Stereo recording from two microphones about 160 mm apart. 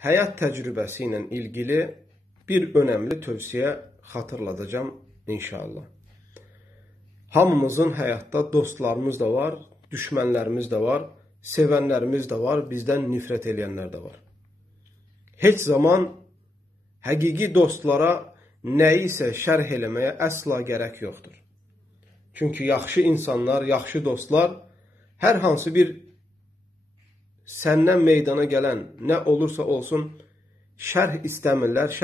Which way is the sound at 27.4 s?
15° right (ahead or behind).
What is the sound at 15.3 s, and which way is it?
A man's voice, 15° right (ahead or behind).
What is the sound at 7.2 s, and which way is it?
A man's voice, 15° right (ahead or behind).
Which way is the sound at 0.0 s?
15° right (ahead or behind).